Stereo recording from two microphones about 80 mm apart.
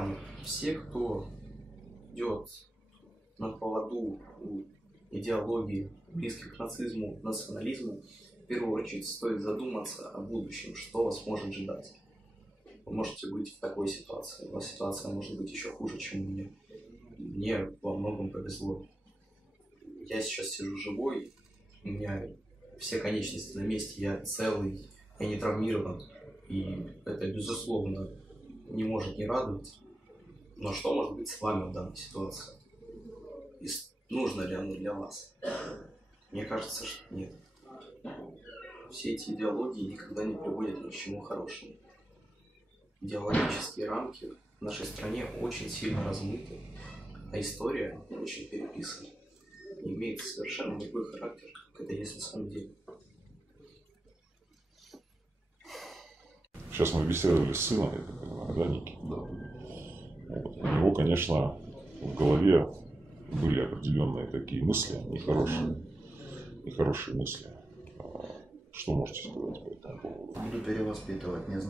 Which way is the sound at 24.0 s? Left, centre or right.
Centre.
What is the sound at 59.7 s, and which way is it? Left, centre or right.
Roaring cats, right.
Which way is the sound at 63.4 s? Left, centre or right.
Right.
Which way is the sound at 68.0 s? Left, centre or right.
Right.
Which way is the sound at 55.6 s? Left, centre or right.
Centre.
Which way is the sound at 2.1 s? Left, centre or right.
Centre.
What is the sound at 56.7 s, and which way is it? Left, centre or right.
Speech, right.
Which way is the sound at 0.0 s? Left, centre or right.
Centre.